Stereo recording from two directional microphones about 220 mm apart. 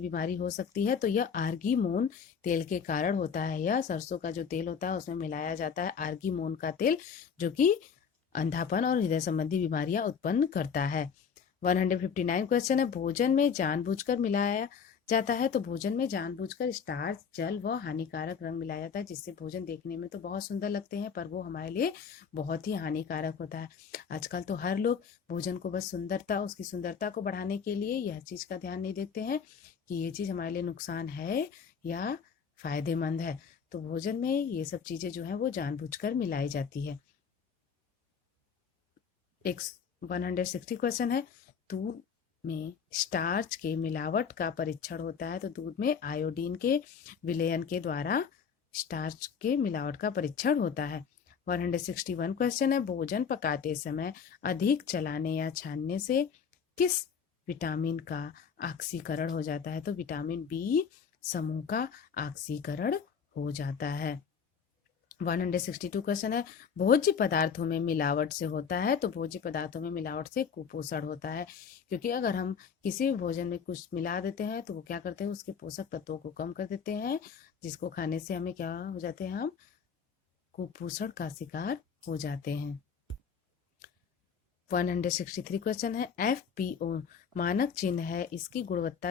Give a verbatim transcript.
बीमारी हो सकती है तो यह आर्गीमोन तेल के कारण होता है। यह सरसों का जो तेल होता है उसमें मिलाया जाता है आर्गीमोन का तेल, जो कि अंधापन और हृदय संबंधी बीमारियां उत्पन्न करता है। एक सौ उनसठ क्वेश्चन है, भोजन में जानबूझकर मिलाया जाता है। तो भोजन में जानबूझकर स्टार्च, जल व हानिकारक रंग मिलाया जाता है, जिससे भोजन देखने में तो बहुत सुंदर लगते हैं पर वो हमारे लिए बहुत ही हानिकारक होता है। आजकल तो हर लोग भोजन को बस सुंदरता, उसकी सुंदरता को बढ़ाने के लिए यह चीज का ध्यान नहीं देते हैं कि ये चीज हमारे लिए नुकसान है या फायदेमंद है। तो भोजन में ये सब चीजें जो है वो जानबूझकर मिलाई जाती है। एक एक सौ साठ क्वेश्चन है, दूध में स्टार्च के मिलावट का परीक्षण होता है। तो दूध में आयोडीन के विलयन के द्वारा स्टार्च के मिलावट का परीक्षण होता है। एक सौ इकसठ क्वेश्चन है, भोजन पकाते समय अधिक चलाने या छानने से किस विटामिन का ऑक्सीकरण हो जाता है। तो विटामिन बी समूह का ऑक्सीकरण हो जाता है। एक सौ बासठ क्वेश्चन है, भोज्य पदार्थों में मिलावट से होता है। तो भोज्य पदार्थों में मिलावट से कुपोषण होता है, क्योंकि अगर हम किसी भी भोजन में कुछ मिला देते हैं तो वो क्या करते हैं, उसके पोषक तत्वों को कम कर देते हैं, जिसको खाने से हमें क्या हो जाते हैं, हम कुपोषण का शिकार हो जाते हैं। एक सौ तिरसठ क्वेश्चन है, एफ पी ओ मानक चिन्ह है, इसकी गुणवत्ता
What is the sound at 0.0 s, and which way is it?
Speech, 40° left (ahead or behind).